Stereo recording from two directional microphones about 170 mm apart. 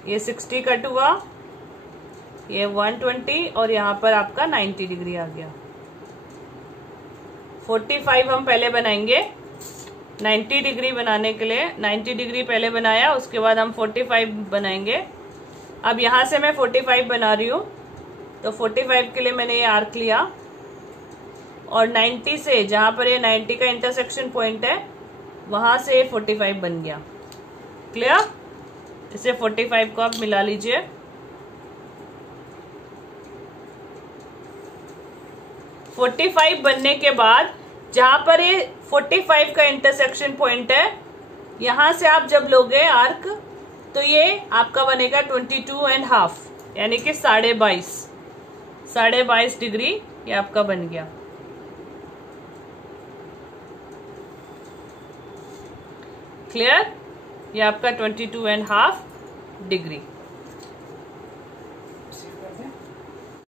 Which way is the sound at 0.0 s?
15° right (ahead or behind).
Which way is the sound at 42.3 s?
15° right (ahead or behind).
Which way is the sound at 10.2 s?
10° right (ahead or behind).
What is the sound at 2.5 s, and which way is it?
Speech, 15° right (ahead or behind).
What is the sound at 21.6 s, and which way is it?
A woman's voice, 15° right (ahead or behind).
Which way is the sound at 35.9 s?
10° right (ahead or behind).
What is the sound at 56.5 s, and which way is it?
A woman's voice, 5° right (ahead or behind).